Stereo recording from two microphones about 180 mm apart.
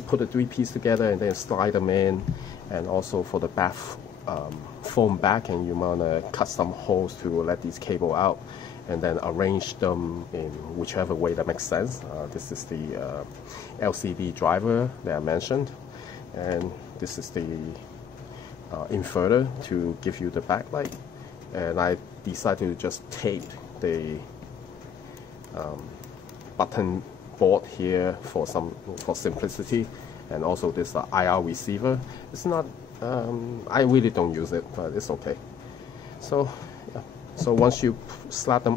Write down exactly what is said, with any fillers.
put the three pieces together and then slide them in. And also for the bath um, foam backing, you want to cut some holes to let these cable out and then arrange them in whichever way that makes sense. Uh, this is the uh, L C D driver that I mentioned, and this is the uh, inverter to give you the backlight. And I decided to just tape the um, button board here for some for simplicity, and also this uh, I R receiver. It's not um, I really don't use it, but it's okay. So yeah. So once you slap them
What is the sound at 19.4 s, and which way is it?
Speech, 25° left (ahead or behind).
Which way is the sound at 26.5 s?
15° left (ahead or behind).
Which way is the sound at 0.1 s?
15° left (ahead or behind).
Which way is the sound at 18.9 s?
15° left (ahead or behind).